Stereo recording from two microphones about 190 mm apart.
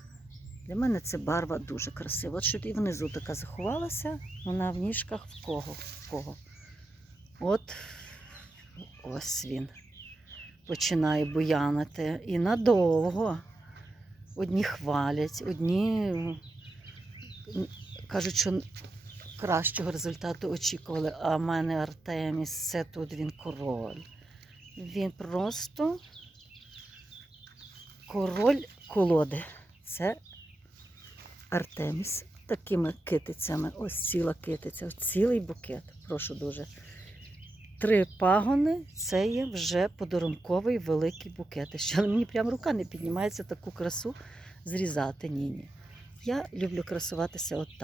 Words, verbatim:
Для мене це барва дуже красива. От що і внизу така заховалася, вона в ніжках в кого? В кого? От ось він починає буянити. І надовго. Одні хвалять, одні кажуть, що кращого результату очікували, а в мене Артеміс, це тут він король. Він просто король колоди. Це Артеміс. Такими китицями. Ось ціла китиця, ось цілий букет. Прошу дуже. Три пагони – це є вже подарунковий великий букет. Ще мені прям рука не піднімається таку красу зрізати. Ні-ні. Я люблю красуватися отак.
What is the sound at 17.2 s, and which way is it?
Pig, 25° left (ahead or behind).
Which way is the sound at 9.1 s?
Centre (ahead or behind).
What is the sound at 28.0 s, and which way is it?
Speech, centre (ahead or behind).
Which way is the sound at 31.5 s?
10° left (ahead or behind).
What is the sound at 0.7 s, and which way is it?
Speech, 15° left (ahead or behind).